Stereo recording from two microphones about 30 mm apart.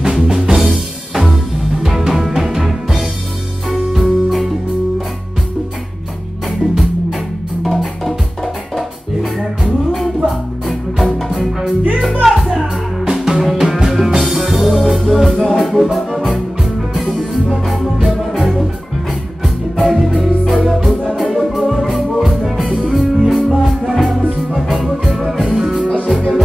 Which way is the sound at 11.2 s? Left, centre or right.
Centre.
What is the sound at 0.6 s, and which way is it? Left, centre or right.
Music, centre.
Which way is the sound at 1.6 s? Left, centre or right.
Centre.